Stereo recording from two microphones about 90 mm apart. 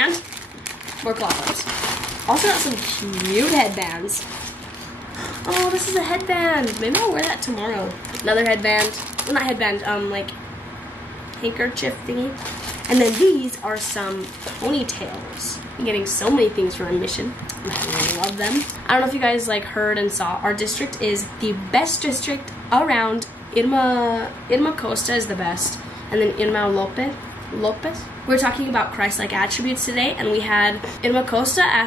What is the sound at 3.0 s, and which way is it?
Speech, 15° left (ahead or behind).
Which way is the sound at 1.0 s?
15° left (ahead or behind).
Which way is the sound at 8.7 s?
15° right (ahead or behind).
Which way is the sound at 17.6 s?
15° left (ahead or behind).